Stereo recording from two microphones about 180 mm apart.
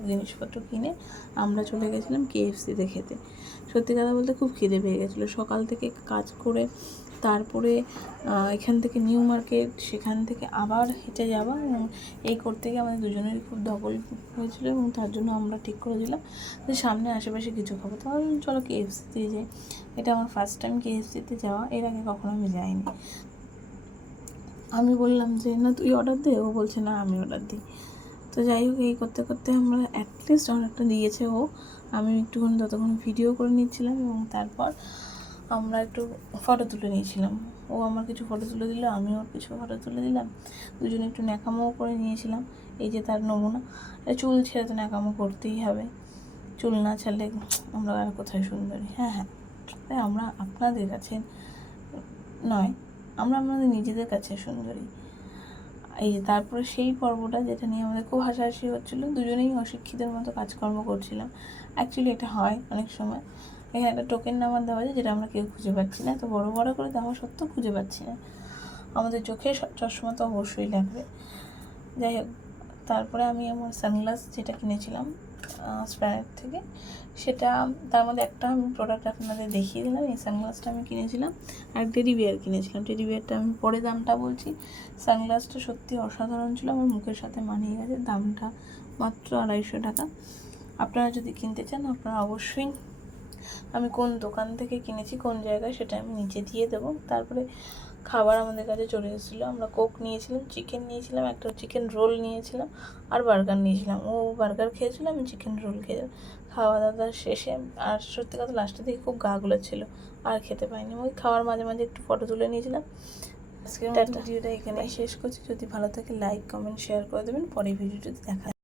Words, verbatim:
জিনিসপত্র কিনে আমরা চলে গেছিলাম কেএফসিতে খেতে। সত্যি কথা বলতে খুব খিদে পেয়ে গেছিলো। সকাল থেকে কাজ করে তারপরে এখান থেকে নিউ মার্কেট, সেখান থেকে আবার হেঁটে যাওয়া, এবং এই করতে গিয়ে আমাদের দুজনের খুব ধকল হয়েছিলো, এবং তার জন্য আমরা ঠিক করে দিলাম যে সামনে আশেপাশে কিছু খাবো, তাহলে চলো কেএফসিতে যাই। এটা আমার ফার্স্ট টাইম কেএফসিতে যাওয়া, এর আগে কখনো আমি যাইনি। আমি বললাম যে না তুই অর্ডার দে, ও বলছে না আমি অর্ডার দিই। তো যাই হোক, এই করতে করতে আমরা অ্যাটলিস্ট অনেকটা দিয়েছে ও, আমি একটুখানি ততক্ষণ ভিডিও করে নিচ্ছিলাম, এবং তারপর আমরা একটু ফটো তুলে নিয়েছিলাম। ও আমার কিছু ফটো তুলে দিল, আমিও ওর কিছু ফটো তুলে দিলাম, দুজনে একটু ন্যাকামো করে নিয়েছিলাম। এই যে তার নমুনা, এটা চুল ছেড়ে তো ন্যাকামো করতেই হবে, চুল না ছাড়লে আমরা আর কোথায় সুন্দরী। হ্যাঁ হ্যাঁ তাই আমরা আপনাদের কাছে নয়, আমরা আমাদের নিজেদের কাছে সুন্দরী। এই যে তারপরে সেই পর্বটা যেটা নিয়ে আমাদের খুব হাসাহাসি হচ্ছিলো, দুজনেই অশিক্ষিতের মতো কাজকর্ম করছিলাম। অ্যাকচুয়ালি এটা হয় অনেক সময়, এখানে একটা টোকেন নাম্বার দেওয়া যায় যেটা আমরা কেউ খুঁজে পাচ্ছি না, তো বড়ো বড়ো করে দেওয়া সত্ত্বেও খুঁজে পাচ্ছি না। আমাদের চোখে চশমা তো অবশ্যই লাগবে। যাই হোক, তারপরে আমি আমার সানগ্লাস যেটা কিনেছিলাম স্প্যানেট থেকে, সেটা তার মধ্যে একটা আমি প্রোডাক্ট আপনাদের দেখিয়ে দিলাম। এই সানগ্লাসটা আমি কিনেছিলাম, আর টেডি বিয়ার কিনেছিলাম। টেডি বিয়ারটা আমি পরে দামটা বলছি। সানগ্লাসটা সত্যি অসাধারণ ছিল, আমার মুখের সাথে মানিয়ে গেছে। দামটা মাত্র আড়াইশো টাকা। আপনারা যদি কিনতে চান আপনারা অবশ্যই, আমি কোন দোকান থেকে কিনেছি কোন জায়গায় সেটা আমি নিচে দিয়ে দেবো। তারপরে খাবার আমাদের কাছে চলে এসেছিলো। আমরা কোক নিয়েছিলাম, চিকেন নিয়েছিলাম, একটা চিকেন রোল নিয়েছিলাম, আর বার্গার নিয়েছিলাম। ও বার্গার খেয়েছিল, আমি চিকেন রোল খেয়েছিলাম। খাওয়া দাওয়া শেষে আর সত্যি কথা লাস্টের দিকে খুব গা গুলোচ্ছিলো, আর খেতে পাইনি। ওই খাওয়ার মাঝে মাঝে একটু ফটো তুলে নিয়েছিলাম। আজকে ভিডিওটা এখানে শেষ করছি। যদি ভালো থাকে লাইক কমেন্ট শেয়ার করে দেবেন। পরের ভিডিওটি দেখা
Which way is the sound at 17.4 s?
5° left (ahead or behind).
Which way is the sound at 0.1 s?
25° left (ahead or behind).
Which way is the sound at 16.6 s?
25° left (ahead or behind).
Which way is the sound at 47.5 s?
10° left (ahead or behind).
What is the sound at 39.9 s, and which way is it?
A woman's voice, 10° left (ahead or behind).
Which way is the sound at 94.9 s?
15° left (ahead or behind).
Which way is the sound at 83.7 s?
30° left (ahead or behind).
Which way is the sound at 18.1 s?
20° left (ahead or behind).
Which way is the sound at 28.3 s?
20° left (ahead or behind).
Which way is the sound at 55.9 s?
10° left (ahead or behind).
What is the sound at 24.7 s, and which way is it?
A woman's voice, 20° left (ahead or behind).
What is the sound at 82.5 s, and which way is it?
A woman's voice, 20° left (ahead or behind).